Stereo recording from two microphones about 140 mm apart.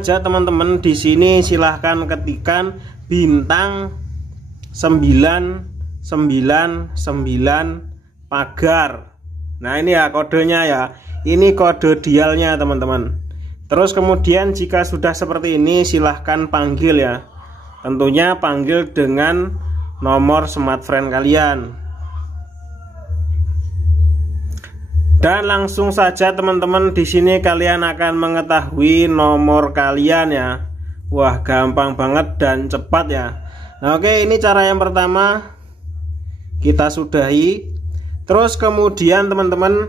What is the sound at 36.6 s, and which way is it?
Speech, 30° right (ahead or behind).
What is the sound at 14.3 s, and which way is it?
Speech, 25° right (ahead or behind).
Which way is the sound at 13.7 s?
35° right (ahead or behind).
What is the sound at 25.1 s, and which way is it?
Speech, 15° right (ahead or behind).